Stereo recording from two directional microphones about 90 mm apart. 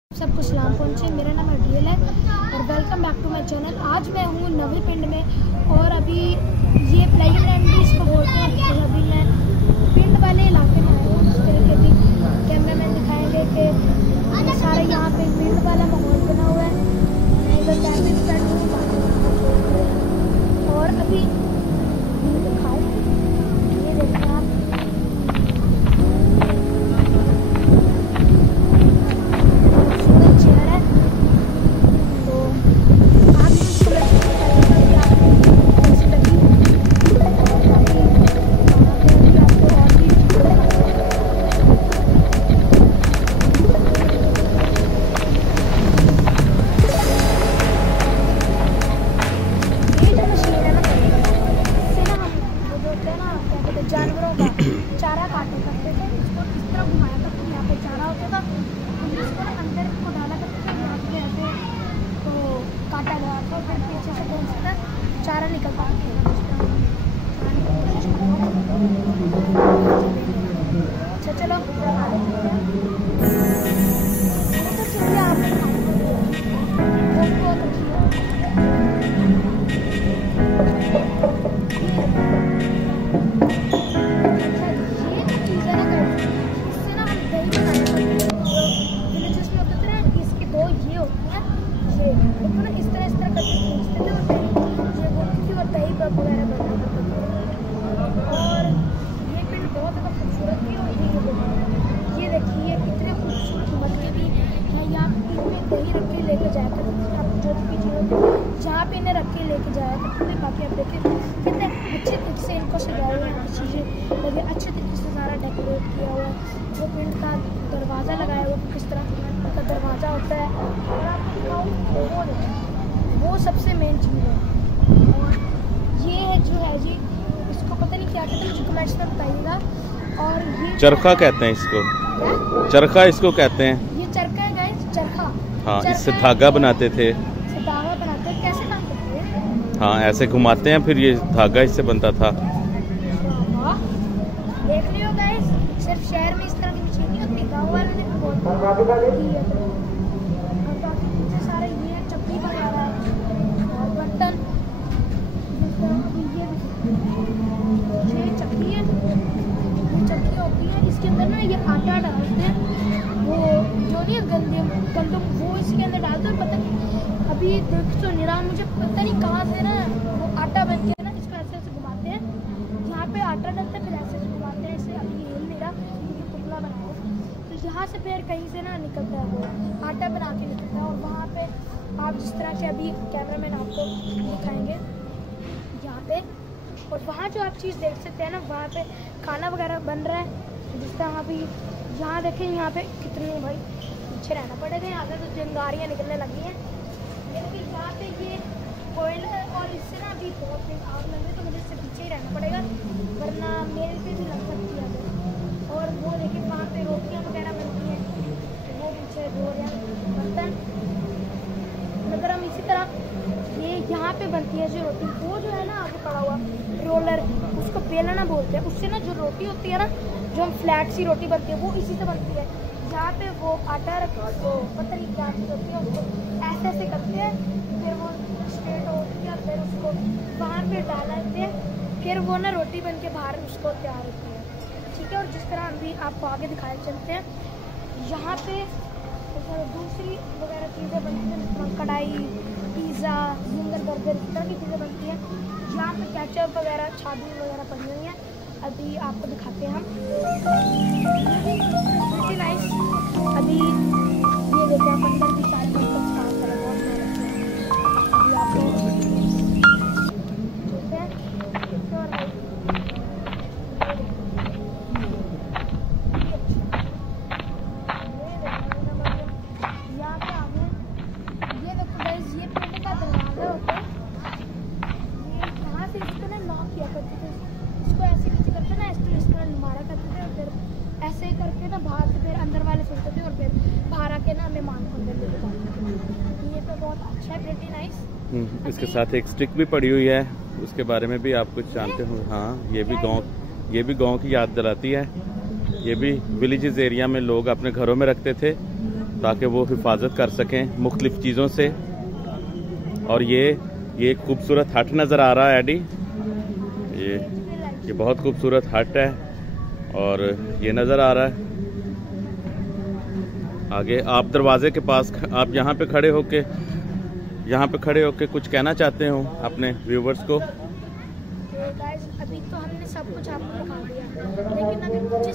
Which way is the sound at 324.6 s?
15° left (ahead or behind).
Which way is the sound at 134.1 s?
35° left (ahead or behind).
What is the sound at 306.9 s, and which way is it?
Speech, 15° left (ahead or behind).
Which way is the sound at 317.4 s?
Centre (ahead or behind).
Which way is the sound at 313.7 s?
10° left (ahead or behind).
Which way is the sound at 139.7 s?
5° left (ahead or behind).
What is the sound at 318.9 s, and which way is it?
Speech, 25° left (ahead or behind).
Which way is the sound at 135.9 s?
5° left (ahead or behind).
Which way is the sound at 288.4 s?
15° left (ahead or behind).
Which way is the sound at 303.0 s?
20° left (ahead or behind).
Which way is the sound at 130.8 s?
10° left (ahead or behind).